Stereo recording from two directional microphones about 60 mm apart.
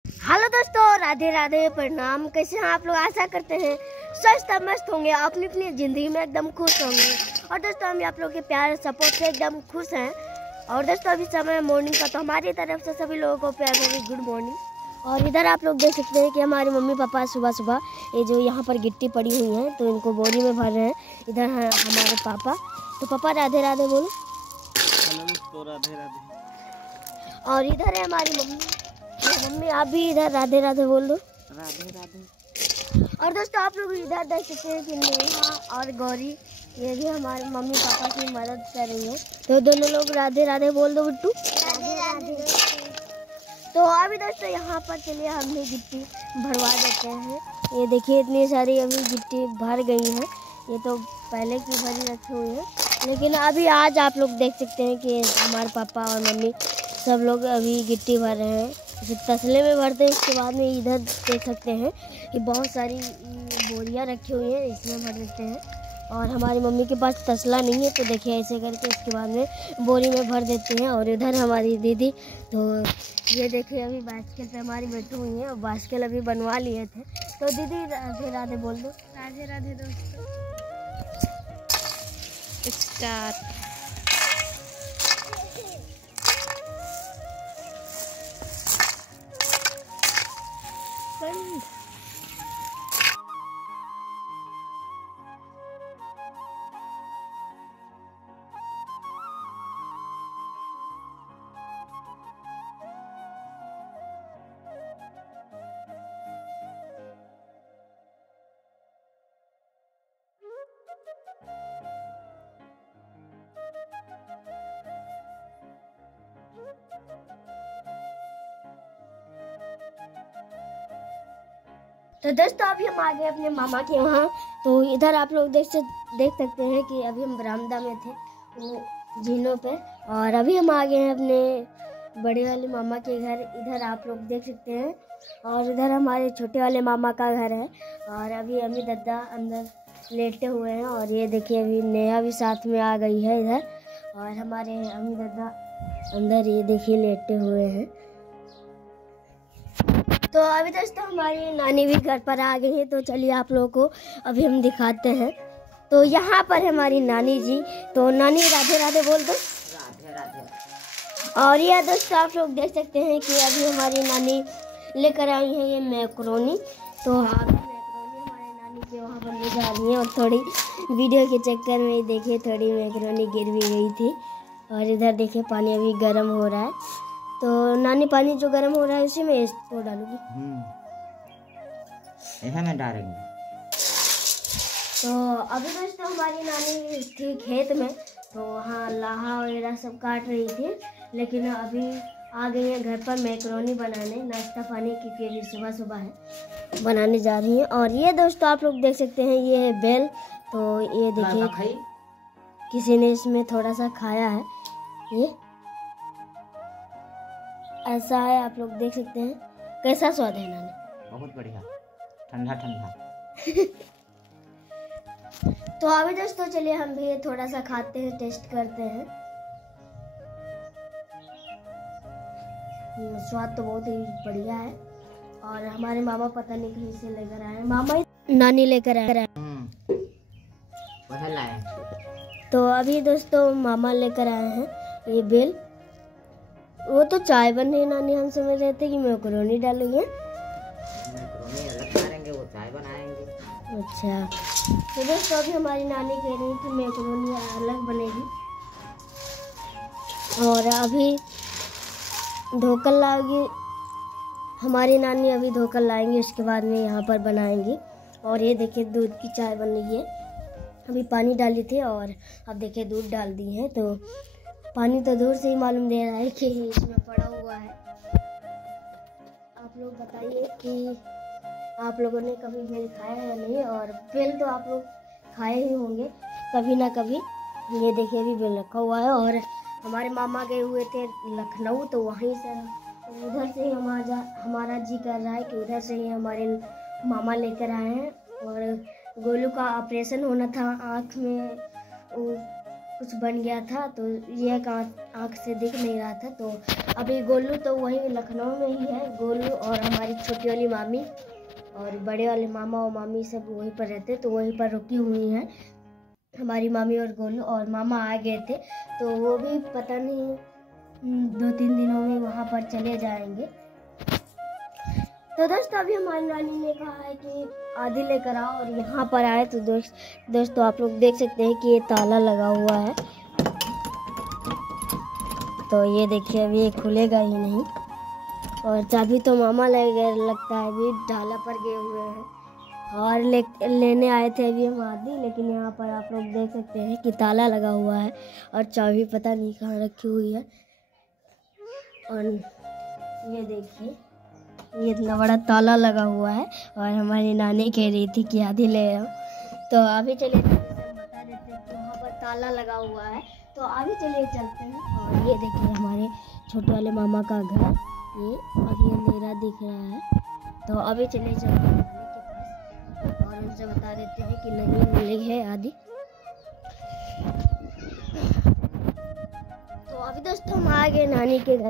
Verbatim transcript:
Hello दोस्तों, राधे राधे, प्रणाम। कैसे हैं आप लोग? आशा करते हैं स्वस्थ मस्त होंगे, अपनी अपनी ज़िंदगी में एकदम खुश होंगे। और दोस्तों हम आप लोग के प्यार सपोर्ट से एकदम खुश हैं। और दोस्तों अभी समय मॉर्निंग का, तो हमारी तरफ से सभी लोगों को प्यार भरी गुड मॉर्निंग। और इधर आप लोग देख सकते हैं कि हमारे मम्मी पापा सुबह सुबह ये जो यहाँ पर गिट्टी पड़ी हुई है तो इनको बोरी में भर रहे हैं। इधर है हमारे पापा। तो पापा राधे राधे बोलो। तो राधे राधे। और इधर है हमारी मम्मी। मम्मी आप भी इधर राधे राधे बोल दो। राधे राधे। और दोस्तों आप लोग इधर देख सकते हैं कि नेहा और गौरी ये भी हमारे मम्मी पापा की मदद कर रही है। तो दोनों लोग राधे राधे बोल दो बिट्टू। राधे राधे। तो अभी दोस्तों यहाँ पर चलिए हमने गिट्टी भरवा देते हैं। ये देखिए इतनी सारी अभी गिट्टी भर गई है। ये तो पहले की भरी रखी हुई है, लेकिन अभी आज आप लोग देख सकते हैं कि हमारे पापा और मम्मी सब लोग अभी गिट्टी भर रहे हैं। इसे तसले में भरते हैं। उसके बाद में इधर देख सकते हैं कि बहुत सारी बोरियां रखी हुई हैं, इसमें भर देते हैं। और हमारी मम्मी के पास तसला नहीं है, तो देखिए ऐसे करके उसके बाद में बोरी में भर देते हैं। और इधर हमारी दीदी, तो ये देखिए अभी बास्केट पे हमारी बैठी हुई है और बास्केट अभी बनवा लिए थे। तो दीदी राधे राधे बोल दो। राधे राधे दोस्तों। स्टार्ट। तो दोस्तों अभी हम आ गए अपने मामा के वहाँ। तो इधर आप लोग देख देख सकते हैं कि अभी हम बरामदा में थे वो झीलों पे, और अभी हम आ गए हैं अपने बड़े वाले मामा के घर। इधर आप लोग देख सकते हैं। और इधर हमारे छोटे वाले मामा का घर है। और अभी अम्मी दादा अंदर लेटे हुए हैं। और ये देखिए अभी नेहा भी साथ में आ गई है इधर। और हमारे अम्मी दादा अंदर ये देखिए लेटे हुए हैं। तो अभी दोस्तों हमारी नानी भी घर पर आ गई है। तो चलिए आप लोगों को अभी हम दिखाते हैं। तो यहाँ पर है हमारी नानी जी। तो नानी राधे राधे बोल दो। राधे राधे। और ये दोस्तों आप लोग देख सकते हैं कि अभी हमारी नानी लेकर आई है ये मैक्रोनी। तो हाँ मैक्रोनी हमारे नानी के वहाँ पर ले जा रही है। और थोड़ी वीडियो के चक्कर में देखिए थोड़ी मैक्रोनी गिर भी गई थी। और इधर देखिए पानी अभी गर्म हो रहा है। तो नानी पानी जो गर्म हो रहा है उसी में इसको डालूंगी। ऐसा में डालेंगे। तो अभी दोस्तों हमारी नानी थी खेत में, तो वहाँ लाहा वगैरह सब काट रही थी। लेकिन अभी आ गई है घर पर मैक्रोनी बनाने, नाश्ता पानी, क्योंकि अभी सुबह सुबह है, बनाने जा रही हैं। और ये दोस्तों आप लोग देख सकते हैं ये है बेल। तो ये देखिए किसी ने इसमें थोड़ा सा खाया है। ये ऐसा है, आप लोग देख सकते हैं। कैसा स्वाद है नानी? बहुत बढ़िया, ठंडा ठंडा। तो अभी दोस्तों चलिए हम भी थोड़ा सा खाते हैं, टेस्ट करते हैं। स्वाद तो बहुत ही बढ़िया है। और हमारे मामा पता नहीं कहीं से लेकर आए, मामा नानी लेकर आए। तो अभी दोस्तों मामा लेकर आए हैं ये बेल। वो तो चाय बन रही, नानी हम समझ रहे थे कि मैकरोनी डालेंगे। मैकरोनी अलग करेंगे, वो चाय बनाएंगे। अच्छा, तो दोस्तों अभी हमारी नानी कह रही थी मैकरोनी अलग बनेगी। और अभी ढोकल लाएगी हमारी नानी, अभी ढोकल लाएंगी, उसके बाद में यहाँ पर बनाएंगी। और ये देखिए दूध की चाय बन रही है। अभी पानी डाली थी और अब देखिए दूध डाल दी है। तो पानी तो दूर से ही मालूम दे रहा है कि इसमें पड़ा हुआ है। आप लोग बताइए कि आप लोगों ने कभी बेल खाया है नहीं, और बेल तो आप लोग खाए ही होंगे कभी ना कभी। ये देखिए अभी बेल रखा हुआ है। और हमारे मामा गए हुए थे लखनऊ, तो वहीं से उधर से ही हमारा हमारा जी कर रहा है कि उधर से ही हमारे मामा लेकर आए हैं। और गोलू का ऑपरेशन होना था, आँख में कुछ बन गया था, तो ये आँख से दिख नहीं रहा था। तो अभी गोलू तो वहीं लखनऊ में ही है, गोलू और हमारी छोटी वाली मामी और बड़े वाले मामा और मामी सब वहीं पर रहते, तो वहीं पर रुकी हुई हैं हमारी मामी और गोलू। और मामा आ गए थे, तो वो भी पता नहीं दो तीन दिनों में वहाँ पर चले जाएंगे। तो दोस्तों अभी हमारी नानी ने कहा है कि आधी लेकर आओ, और यहाँ पर आए तो दोस्त दोस्तों आप लोग देख सकते हैं कि ये ताला लगा हुआ है। तो ये देखिए अभी ये खुलेगा ही नहीं। और चाबी तो मामा ले गए लगता है, अभी ढाला पर गए हुए हैं। और ले लेने आए थे अभी हम आधी, लेकिन यहाँ पर आप लोग देख सकते हैं कि ताला लगा हुआ है और चाबी पता नहीं कहाँ रखी हुई है। और ये देखिए ये इतना बड़ा ताला लगा हुआ है। और हमारी नानी कह रही थी कि आधी ले आओ, तो अभी चलिए बता देते हैं कि वहाँ पर ताला लगा हुआ है। तो अभी चलिए चलते हैं। और ये देखिए हमारे छोटे वाले मामा का घर, ये अभी अंधेरा दिख रहा है। तो अभी चलिए चलते हैं नानी के पास और उनसे बता देते हैं कि नहीं मिली है आधी। तो अभी दोस्तों हम आ गए नानी के घर।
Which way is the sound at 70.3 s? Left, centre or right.
Centre.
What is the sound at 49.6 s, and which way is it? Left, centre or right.
Speech, centre.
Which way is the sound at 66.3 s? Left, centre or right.
Right.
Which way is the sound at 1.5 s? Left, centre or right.
Centre.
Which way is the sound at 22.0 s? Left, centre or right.
Centre.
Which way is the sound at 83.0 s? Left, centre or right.
Centre.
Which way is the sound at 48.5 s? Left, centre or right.
Centre.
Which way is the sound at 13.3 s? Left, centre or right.
Centre.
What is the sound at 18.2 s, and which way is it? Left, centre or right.
Speech, right.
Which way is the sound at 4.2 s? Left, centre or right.
Centre.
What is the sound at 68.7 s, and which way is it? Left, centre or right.
Speech, right.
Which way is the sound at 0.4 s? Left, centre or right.
Right.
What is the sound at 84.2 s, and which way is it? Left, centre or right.
Music, left.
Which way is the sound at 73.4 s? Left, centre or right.
Left.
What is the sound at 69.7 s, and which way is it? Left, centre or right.
Speech, centre.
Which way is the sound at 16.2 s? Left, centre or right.
Right.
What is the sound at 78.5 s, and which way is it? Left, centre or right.
Speech, centre.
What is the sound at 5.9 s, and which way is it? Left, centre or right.
Speech, left.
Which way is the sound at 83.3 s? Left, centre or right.
Left.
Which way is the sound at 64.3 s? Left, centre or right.
Right.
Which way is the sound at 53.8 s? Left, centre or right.
Centre.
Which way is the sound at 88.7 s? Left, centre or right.
Left.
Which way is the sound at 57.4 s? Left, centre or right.
Centre.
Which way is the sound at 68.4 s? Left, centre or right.
Right.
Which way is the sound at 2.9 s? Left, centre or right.
Right.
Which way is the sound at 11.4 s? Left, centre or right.
Centre.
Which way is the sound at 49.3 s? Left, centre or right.
Centre.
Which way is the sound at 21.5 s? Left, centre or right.
Right.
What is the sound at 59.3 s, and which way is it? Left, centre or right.
Speech, centre.